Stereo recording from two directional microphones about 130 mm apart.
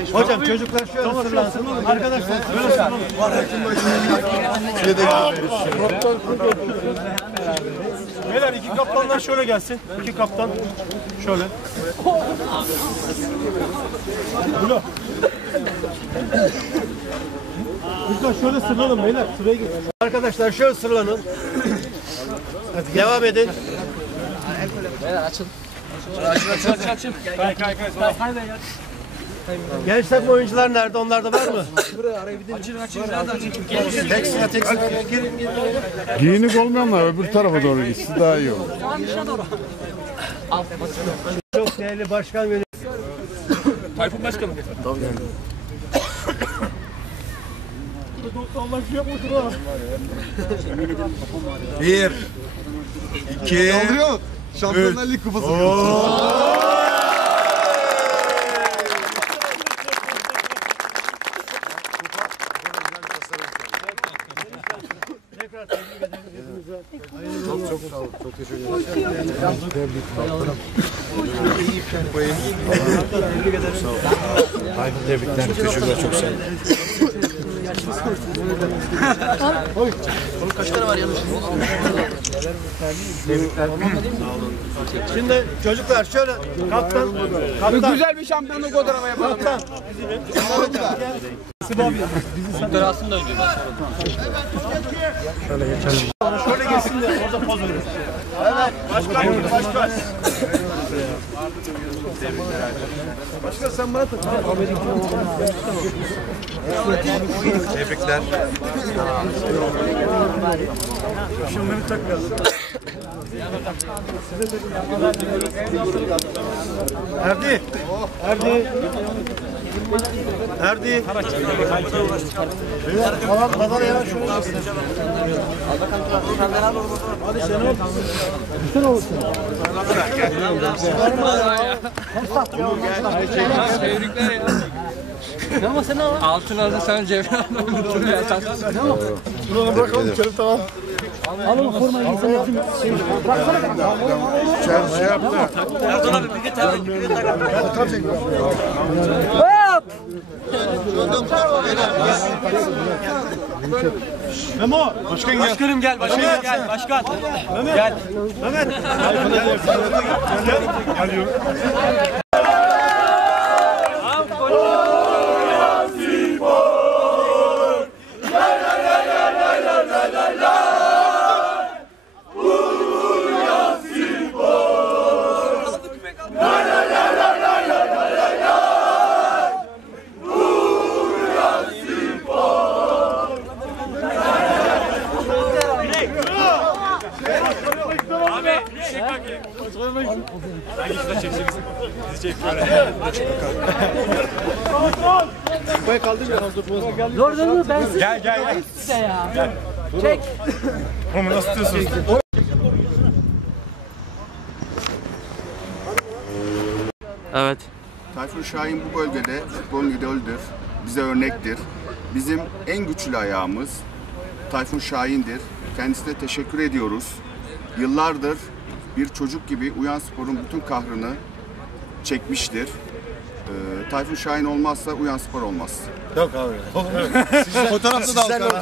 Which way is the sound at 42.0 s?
5° left (ahead or behind).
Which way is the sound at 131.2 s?
30° right (ahead or behind).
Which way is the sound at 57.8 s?
Centre (ahead or behind).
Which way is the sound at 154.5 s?
35° right (ahead or behind).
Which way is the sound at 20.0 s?
5° left (ahead or behind).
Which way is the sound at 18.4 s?
40° right (ahead or behind).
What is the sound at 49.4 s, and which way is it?
Speech, centre (ahead or behind).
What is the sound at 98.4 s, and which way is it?
Speech, 5° left (ahead or behind).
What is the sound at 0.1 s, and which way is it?
Speech, centre (ahead or behind).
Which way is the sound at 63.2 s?
30° right (ahead or behind).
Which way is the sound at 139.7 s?
5° left (ahead or behind).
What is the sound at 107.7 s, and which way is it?
Speech, centre (ahead or behind).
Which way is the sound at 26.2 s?
5° right (ahead or behind).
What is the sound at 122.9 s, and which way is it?
Speech, centre (ahead or behind).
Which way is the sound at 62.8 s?
40° right (ahead or behind).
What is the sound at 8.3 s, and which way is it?
A man's voice, 30° left (ahead or behind).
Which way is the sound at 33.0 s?
Centre (ahead or behind).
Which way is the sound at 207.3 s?
5° right (ahead or behind).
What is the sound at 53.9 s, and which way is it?
Speech, 30° right (ahead or behind).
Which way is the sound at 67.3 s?
Centre (ahead or behind).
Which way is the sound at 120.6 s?
30° right (ahead or behind).